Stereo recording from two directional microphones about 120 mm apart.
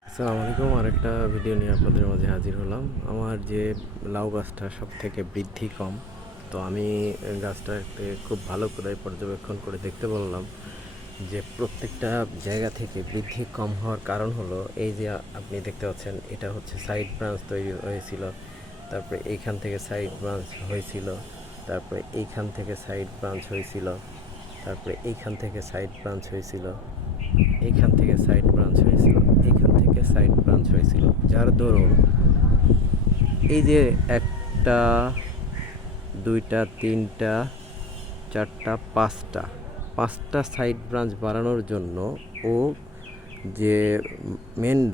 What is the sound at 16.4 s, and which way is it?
Speech, 5° right (ahead or behind).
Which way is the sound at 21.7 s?
25° right (ahead or behind).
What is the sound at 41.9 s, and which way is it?
A man's voice, 25° right (ahead or behind).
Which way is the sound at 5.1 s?
5° right (ahead or behind).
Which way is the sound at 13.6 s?
10° right (ahead or behind).